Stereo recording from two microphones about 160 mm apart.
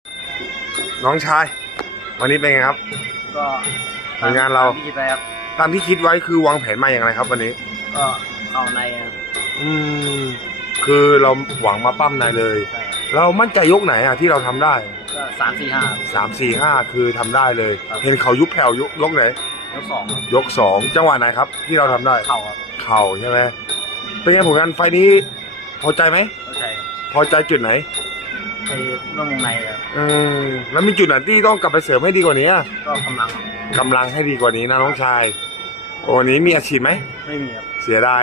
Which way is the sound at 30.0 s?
40° left (ahead or behind).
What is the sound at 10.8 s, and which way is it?
Speech, 40° left (ahead or behind).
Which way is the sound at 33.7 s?
40° left (ahead or behind).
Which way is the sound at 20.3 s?
40° left (ahead or behind).